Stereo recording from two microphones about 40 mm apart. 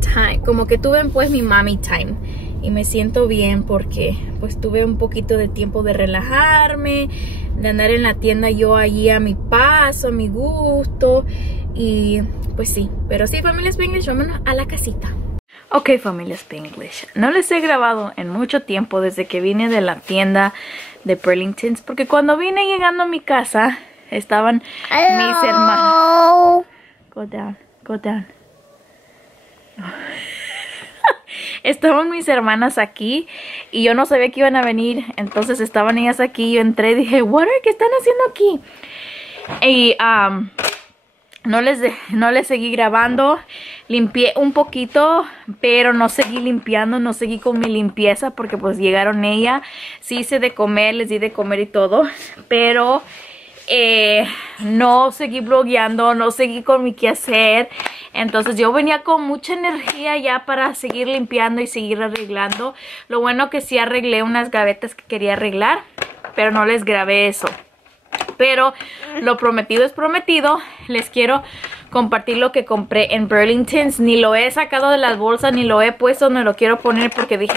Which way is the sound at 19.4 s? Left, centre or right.
Centre.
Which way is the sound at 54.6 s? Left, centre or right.
Left.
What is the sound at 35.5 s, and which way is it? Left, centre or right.
Speech, centre.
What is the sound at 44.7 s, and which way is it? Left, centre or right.
A woman's voice, centre.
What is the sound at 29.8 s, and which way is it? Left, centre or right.
Speech, centre.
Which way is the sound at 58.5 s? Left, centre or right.
Centre.